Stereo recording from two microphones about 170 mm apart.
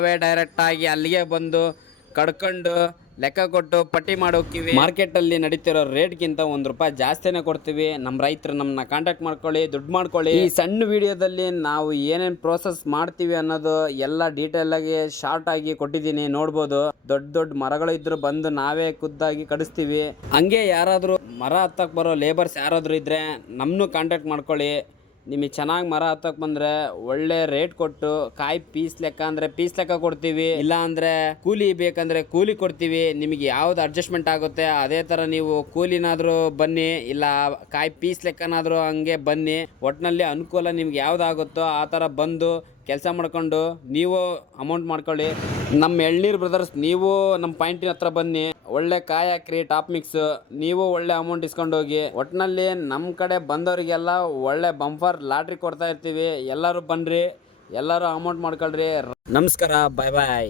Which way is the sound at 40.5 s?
45° left (ahead or behind).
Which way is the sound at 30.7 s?
45° left (ahead or behind).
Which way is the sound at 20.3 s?
65° left (ahead or behind).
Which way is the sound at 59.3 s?
55° left (ahead or behind).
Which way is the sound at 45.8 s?
45° left (ahead or behind).